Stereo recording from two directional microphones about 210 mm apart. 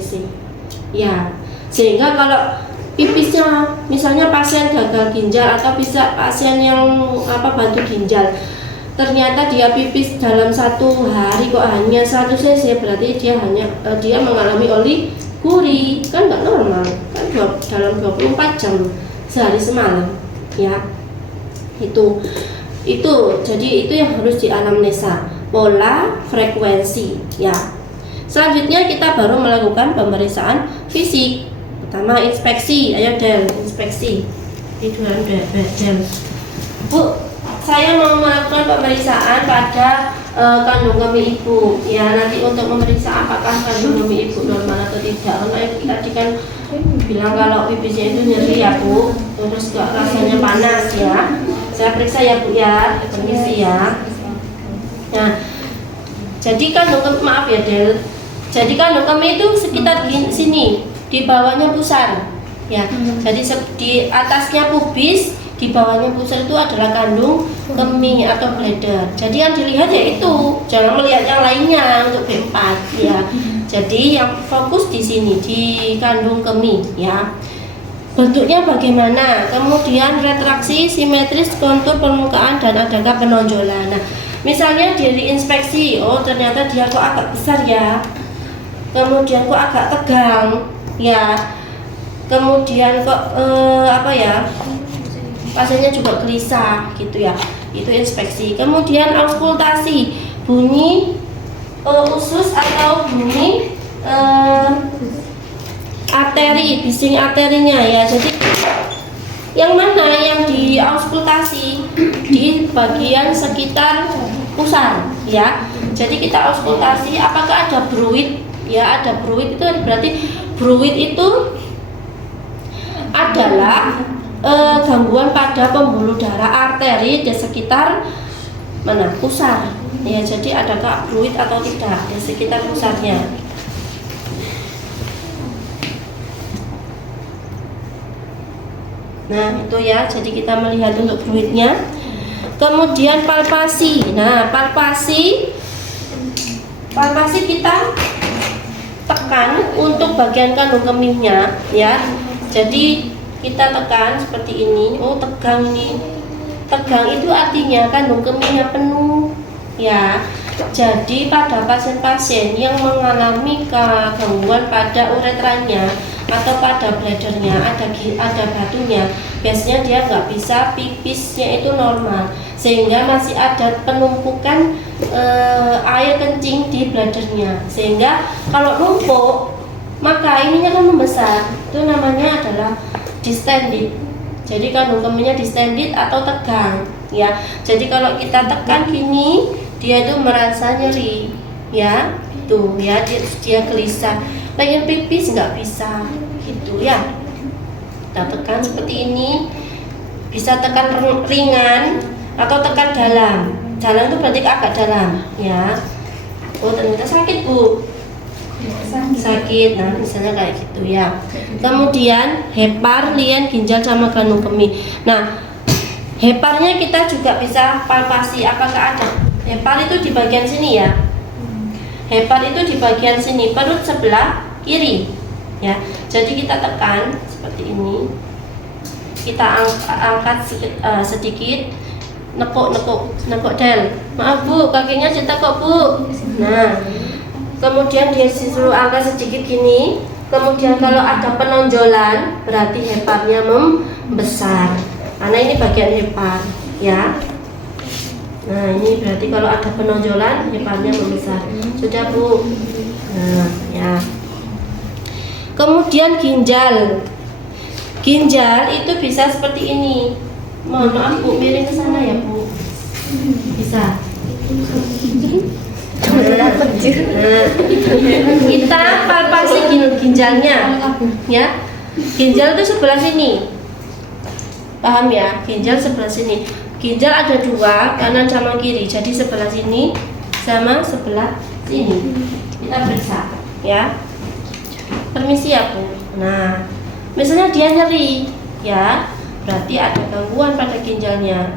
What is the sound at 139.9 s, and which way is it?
A woman's voice, 35° right (ahead or behind).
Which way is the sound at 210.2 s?
40° right (ahead or behind).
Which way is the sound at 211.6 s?
35° right (ahead or behind).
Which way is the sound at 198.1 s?
35° right (ahead or behind).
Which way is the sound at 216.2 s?
30° right (ahead or behind).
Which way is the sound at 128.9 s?
25° right (ahead or behind).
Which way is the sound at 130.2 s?
30° right (ahead or behind).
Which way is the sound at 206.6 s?
35° right (ahead or behind).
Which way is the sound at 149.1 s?
30° right (ahead or behind).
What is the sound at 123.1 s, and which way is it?
Speech, 30° right (ahead or behind).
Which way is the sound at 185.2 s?
30° right (ahead or behind).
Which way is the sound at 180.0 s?
30° right (ahead or behind).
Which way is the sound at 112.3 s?
30° right (ahead or behind).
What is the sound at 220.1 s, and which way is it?
A woman's voice, 30° right (ahead or behind).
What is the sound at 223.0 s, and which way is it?
A woman's voice, 25° right (ahead or behind).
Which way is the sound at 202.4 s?
40° right (ahead or behind).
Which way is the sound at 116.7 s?
30° right (ahead or behind).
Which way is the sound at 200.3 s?
40° right (ahead or behind).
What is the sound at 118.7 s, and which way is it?
A woman's voice, 30° right (ahead or behind).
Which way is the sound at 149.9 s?
30° right (ahead or behind).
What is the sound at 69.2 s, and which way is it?
A woman's voice, 30° right (ahead or behind).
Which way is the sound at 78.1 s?
30° right (ahead or behind).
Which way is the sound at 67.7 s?
30° right (ahead or behind).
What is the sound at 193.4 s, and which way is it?
A woman's voice, 40° right (ahead or behind).